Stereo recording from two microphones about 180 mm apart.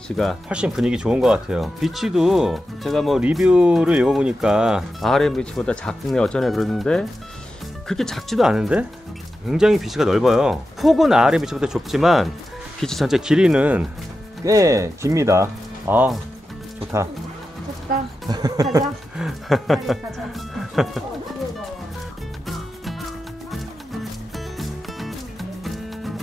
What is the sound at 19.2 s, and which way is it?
Speech, centre (ahead or behind).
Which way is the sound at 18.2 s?
20° right (ahead or behind).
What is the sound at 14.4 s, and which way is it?
Speech, 20° right (ahead or behind).